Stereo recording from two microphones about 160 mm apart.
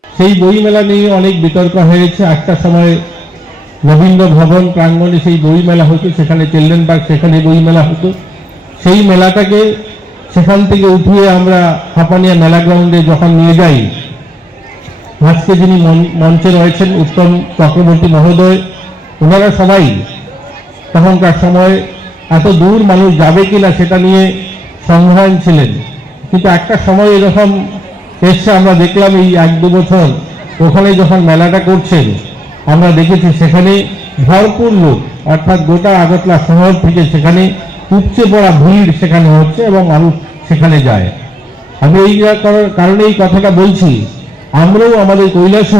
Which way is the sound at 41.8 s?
15° right (ahead or behind).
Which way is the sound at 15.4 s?
20° right (ahead or behind).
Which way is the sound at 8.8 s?
15° right (ahead or behind).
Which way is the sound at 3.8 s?
20° right (ahead or behind).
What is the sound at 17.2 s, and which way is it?
A man's voice, 20° right (ahead or behind).